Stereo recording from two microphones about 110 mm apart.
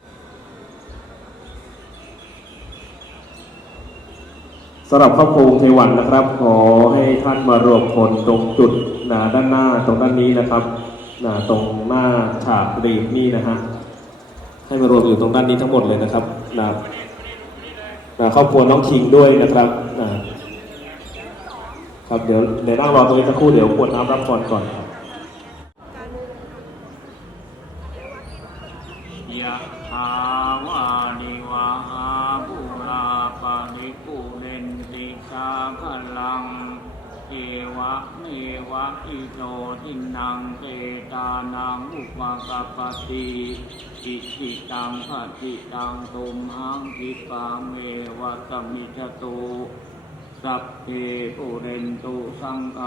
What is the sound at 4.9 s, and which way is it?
A man's voice, 35° left (ahead or behind).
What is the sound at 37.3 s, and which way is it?
A man's voice, 45° left (ahead or behind).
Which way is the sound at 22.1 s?
50° left (ahead or behind).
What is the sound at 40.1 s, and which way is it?
A man's voice, 45° left (ahead or behind).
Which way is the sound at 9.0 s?
35° left (ahead or behind).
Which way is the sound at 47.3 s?
45° left (ahead or behind).